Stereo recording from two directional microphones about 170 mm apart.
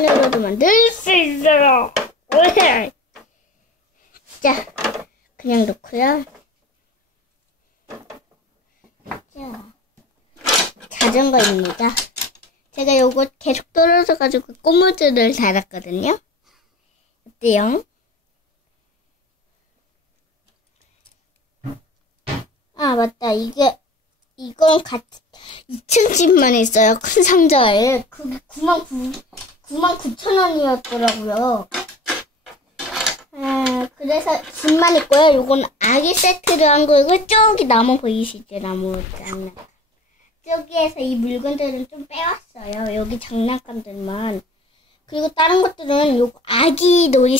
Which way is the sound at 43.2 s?
35° left (ahead or behind).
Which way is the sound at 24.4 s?
25° left (ahead or behind).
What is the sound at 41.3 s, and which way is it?
A child's voice, 40° left (ahead or behind).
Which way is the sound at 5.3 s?
55° left (ahead or behind).